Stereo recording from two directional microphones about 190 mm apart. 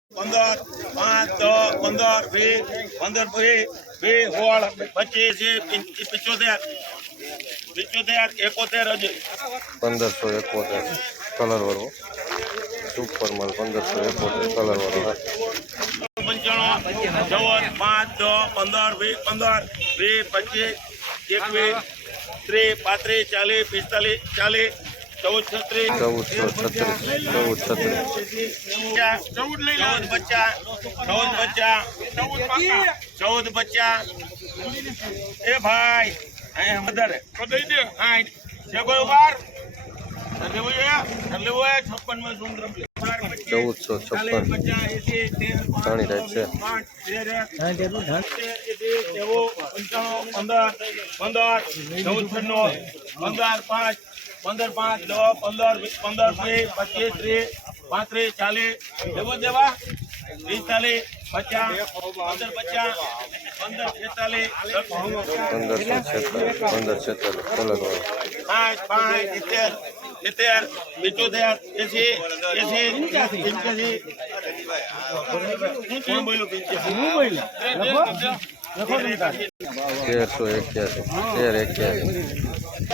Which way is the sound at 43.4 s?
Centre (ahead or behind).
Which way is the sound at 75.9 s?
Centre (ahead or behind).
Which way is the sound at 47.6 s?
60° left (ahead or behind).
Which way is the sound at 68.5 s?
5° left (ahead or behind).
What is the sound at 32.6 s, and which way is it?
Speech, 20° right (ahead or behind).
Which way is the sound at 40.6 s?
10° right (ahead or behind).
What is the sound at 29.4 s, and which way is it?
Speech, 5° left (ahead or behind).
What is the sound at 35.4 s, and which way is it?
Speech, 10° right (ahead or behind).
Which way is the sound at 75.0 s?
30° left (ahead or behind).